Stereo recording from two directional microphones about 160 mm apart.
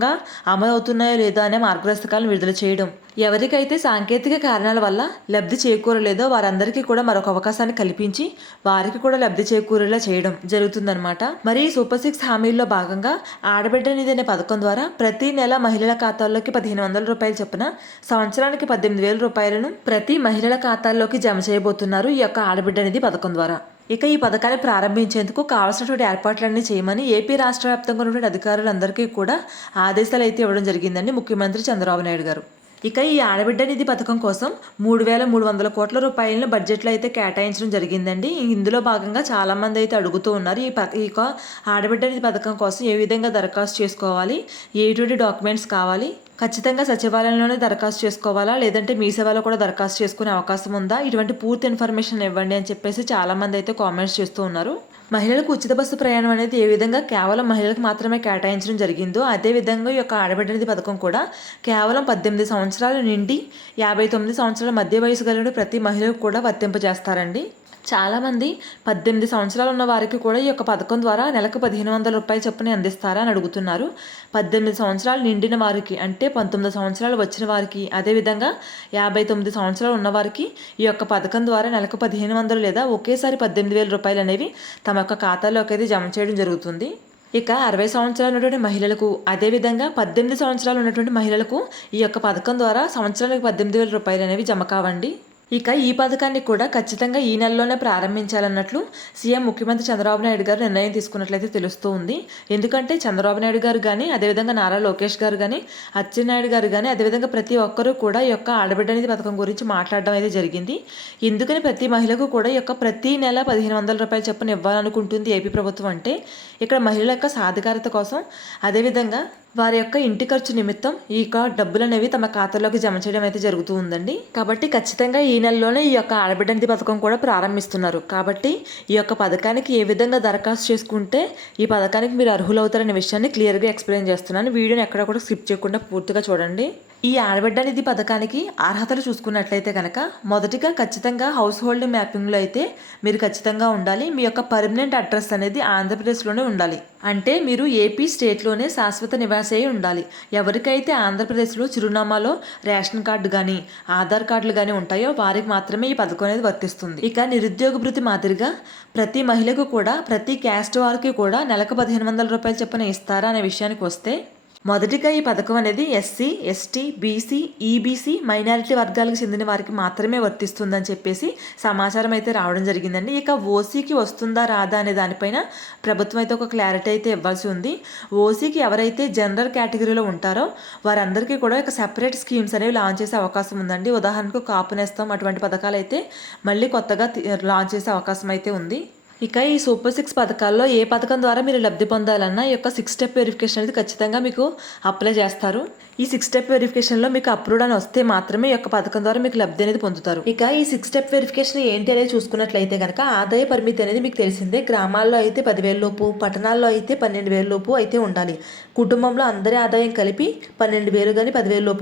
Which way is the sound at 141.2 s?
15° left (ahead or behind).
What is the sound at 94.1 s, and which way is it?
A woman's voice, 25° left (ahead or behind).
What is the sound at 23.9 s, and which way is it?
A woman's voice, 20° left (ahead or behind).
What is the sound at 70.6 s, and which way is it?
A woman's voice, 20° left (ahead or behind).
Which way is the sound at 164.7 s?
20° left (ahead or behind).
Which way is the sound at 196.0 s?
15° left (ahead or behind).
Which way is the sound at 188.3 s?
20° left (ahead or behind).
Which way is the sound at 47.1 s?
20° left (ahead or behind).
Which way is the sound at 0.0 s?
20° left (ahead or behind).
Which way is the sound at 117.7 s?
25° left (ahead or behind).